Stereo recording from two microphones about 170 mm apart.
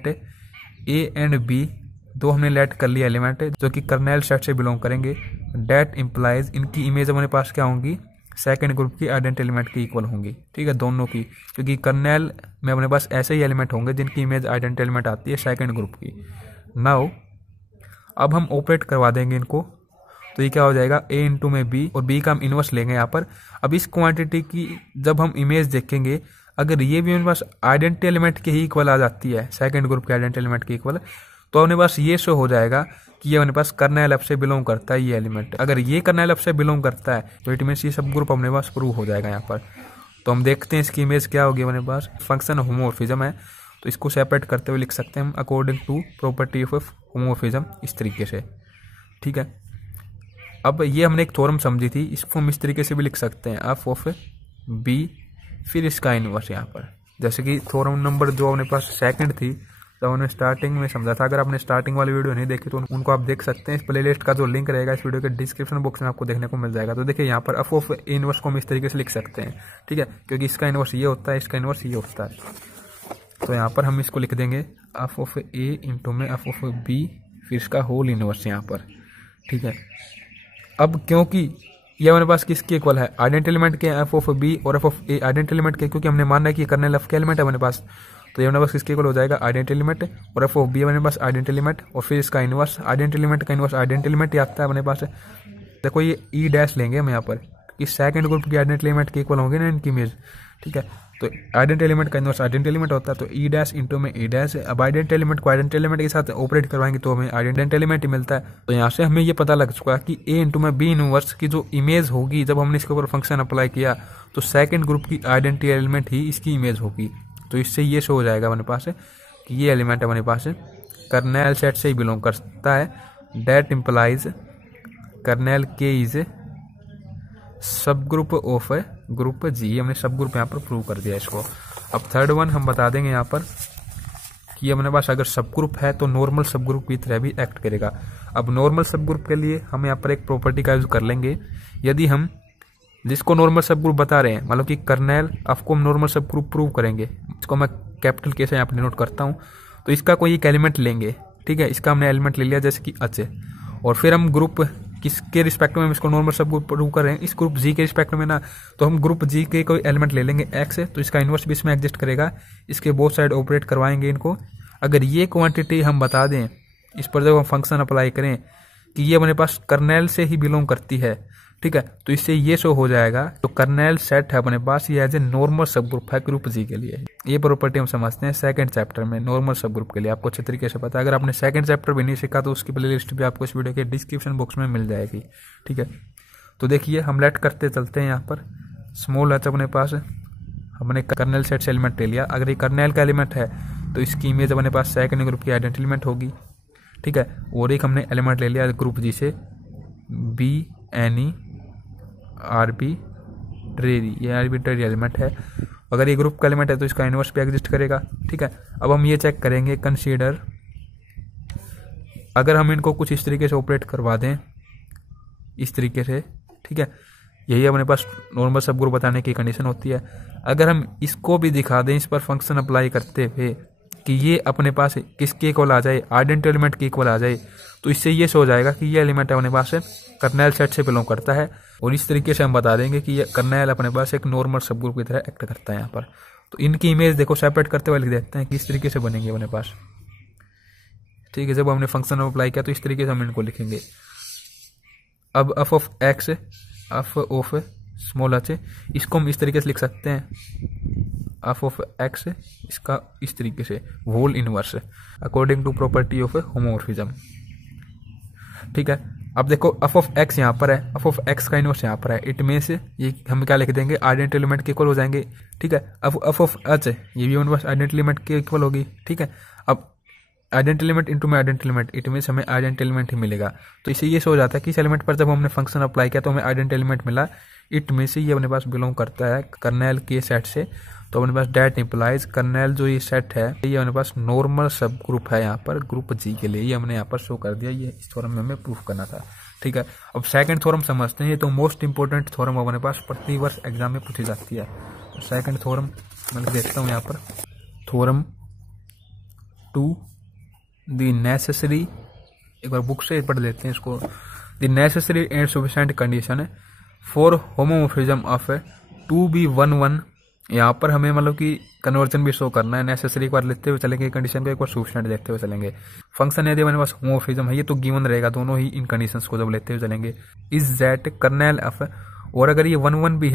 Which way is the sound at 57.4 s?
15° right (ahead or behind).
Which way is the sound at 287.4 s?
25° right (ahead or behind).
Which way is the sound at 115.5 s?
5° left (ahead or behind).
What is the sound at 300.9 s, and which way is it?
Speech, 10° left (ahead or behind).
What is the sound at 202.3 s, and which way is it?
Speech, centre (ahead or behind).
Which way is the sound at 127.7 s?
Centre (ahead or behind).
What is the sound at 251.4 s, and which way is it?
Speech, centre (ahead or behind).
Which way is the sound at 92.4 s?
Centre (ahead or behind).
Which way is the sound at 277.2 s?
Centre (ahead or behind).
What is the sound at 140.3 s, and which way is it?
A man's voice, centre (ahead or behind).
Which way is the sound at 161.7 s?
Centre (ahead or behind).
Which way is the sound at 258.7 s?
Centre (ahead or behind).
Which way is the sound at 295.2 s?
20° right (ahead or behind).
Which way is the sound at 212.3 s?
5° left (ahead or behind).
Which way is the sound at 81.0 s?
Centre (ahead or behind).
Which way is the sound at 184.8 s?
5° left (ahead or behind).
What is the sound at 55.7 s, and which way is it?
Speech, centre (ahead or behind).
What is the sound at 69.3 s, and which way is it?
Speech, 10° right (ahead or behind).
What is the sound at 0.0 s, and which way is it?
Speech, centre (ahead or behind).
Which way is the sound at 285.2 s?
Centre (ahead or behind).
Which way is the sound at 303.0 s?
10° right (ahead or behind).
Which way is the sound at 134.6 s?
10° right (ahead or behind).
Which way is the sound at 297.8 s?
10° left (ahead or behind).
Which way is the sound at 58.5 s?
Centre (ahead or behind).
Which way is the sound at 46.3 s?
Centre (ahead or behind).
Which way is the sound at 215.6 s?
Centre (ahead or behind).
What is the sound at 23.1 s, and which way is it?
Speech, centre (ahead or behind).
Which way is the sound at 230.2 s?
Centre (ahead or behind).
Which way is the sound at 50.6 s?
Centre (ahead or behind).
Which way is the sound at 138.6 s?
10° right (ahead or behind).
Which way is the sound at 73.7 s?
5° right (ahead or behind).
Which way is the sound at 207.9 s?
Centre (ahead or behind).